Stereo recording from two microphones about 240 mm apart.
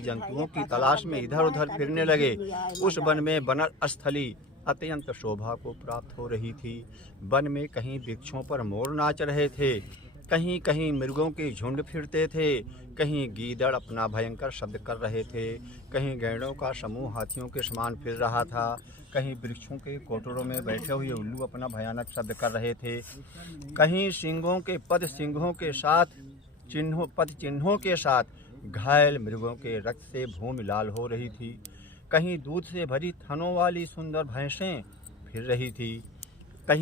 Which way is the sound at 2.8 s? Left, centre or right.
Centre.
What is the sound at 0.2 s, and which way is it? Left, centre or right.
A man's voice, centre.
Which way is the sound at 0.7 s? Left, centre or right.
Centre.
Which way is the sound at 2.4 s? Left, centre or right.
Centre.